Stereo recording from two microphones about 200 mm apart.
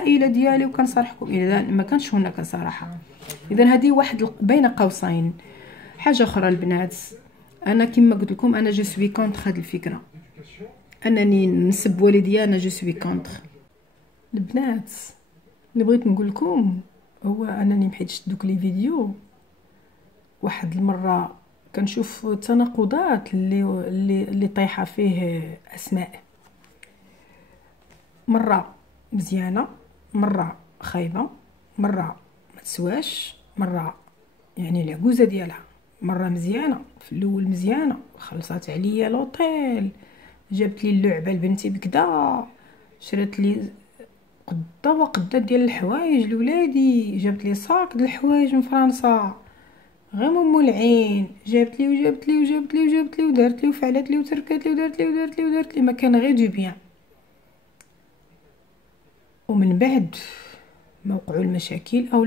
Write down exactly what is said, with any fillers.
العائله ديالي وكنصارحكم اذا ما كانش هناك صراحه. اذا هذه واحد بين قوسين. حاجه اخرى البنات، انا كما قلت لكم انا جو سوي كونتر هذه الفكره انني نسب والديا، انا جو سوي كونتر. البنات اللي بغيت نقول لكم هو انني محيت شفت دوك لي فيديو واحد المره كنشوف تناقضات اللي اللي, اللي طايحه فيه اسماء، مره مزيانه مره خايبه، مره ما تسواش، مره يعني العجوزه ديالها، مره مزيانه في الاول مزيانه خلصات عليا لوطيل، جابت لي اللعبه لبنتي بكدا، شرات لي قدا وقدا ديال الحوايج لولادي، جابت لي صاك ديال الحوايج من فرنسا غير ام العين، جابت لي وجابت لي وجابت لي وجابت لي ودارت لي وفعلت لي وتركات لي ودارت لي ودارت لي ودارت لي ما كان غير دو بيان. ومن بعد ما وقعوا المشاكل او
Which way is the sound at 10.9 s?
65° left (ahead or behind).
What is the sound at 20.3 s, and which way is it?
Speech, 50° left (ahead or behind).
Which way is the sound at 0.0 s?
55° left (ahead or behind).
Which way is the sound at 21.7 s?
45° left (ahead or behind).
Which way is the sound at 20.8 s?
45° left (ahead or behind).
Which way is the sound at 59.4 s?
50° left (ahead or behind).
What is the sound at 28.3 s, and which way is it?
A woman's voice, 50° left (ahead or behind).